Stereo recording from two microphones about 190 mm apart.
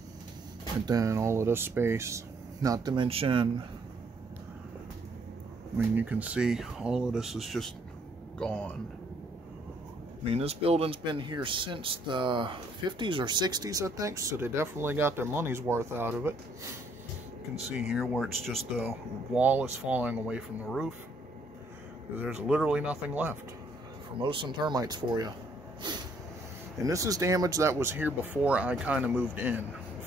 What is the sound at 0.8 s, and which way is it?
Speech, 15° right (ahead or behind).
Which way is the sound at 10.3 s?
30° right (ahead or behind).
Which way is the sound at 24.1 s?
25° right (ahead or behind).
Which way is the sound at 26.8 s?
15° right (ahead or behind).